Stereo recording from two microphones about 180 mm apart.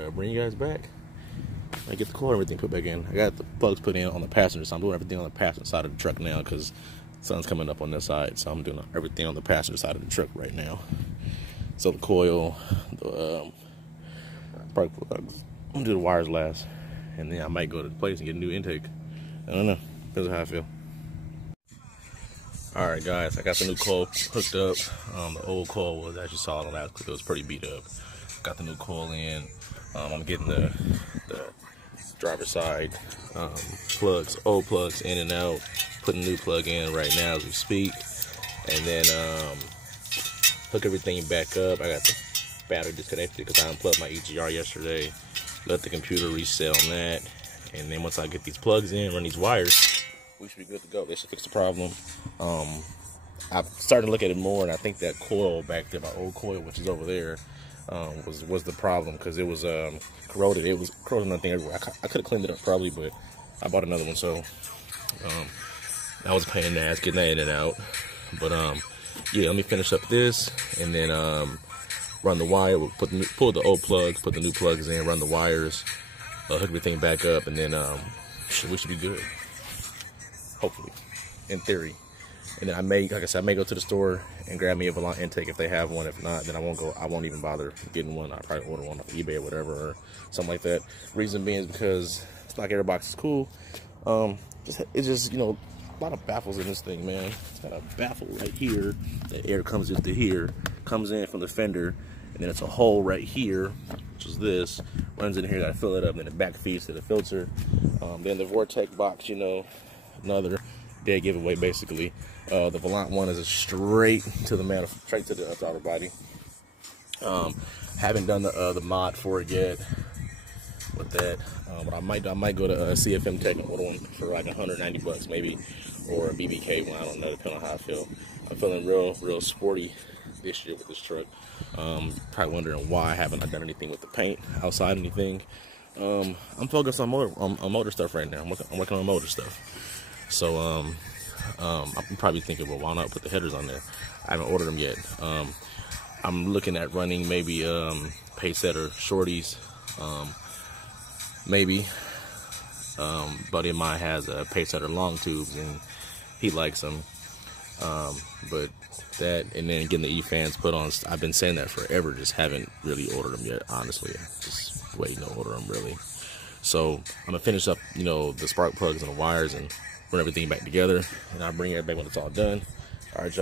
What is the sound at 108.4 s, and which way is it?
Speech, 35° right (ahead or behind).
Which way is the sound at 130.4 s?
35° right (ahead or behind).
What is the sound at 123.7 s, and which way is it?
Speech, 45° right (ahead or behind).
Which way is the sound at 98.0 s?
40° right (ahead or behind).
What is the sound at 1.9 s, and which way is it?
Speech, 25° right (ahead or behind).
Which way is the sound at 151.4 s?
20° right (ahead or behind).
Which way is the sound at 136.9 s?
15° right (ahead or behind).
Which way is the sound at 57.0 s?
Centre (ahead or behind).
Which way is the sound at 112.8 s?
25° right (ahead or behind).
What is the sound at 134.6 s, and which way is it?
Speech, 50° right (ahead or behind).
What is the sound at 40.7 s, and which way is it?
Speech, 5° right (ahead or behind).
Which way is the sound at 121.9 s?
35° right (ahead or behind).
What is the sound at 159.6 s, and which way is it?
Speech, 40° right (ahead or behind).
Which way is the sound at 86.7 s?
20° right (ahead or behind).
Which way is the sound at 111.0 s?
50° right (ahead or behind).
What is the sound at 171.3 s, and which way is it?
Speech, 25° right (ahead or behind).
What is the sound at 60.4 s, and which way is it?
Speech, 25° right (ahead or behind).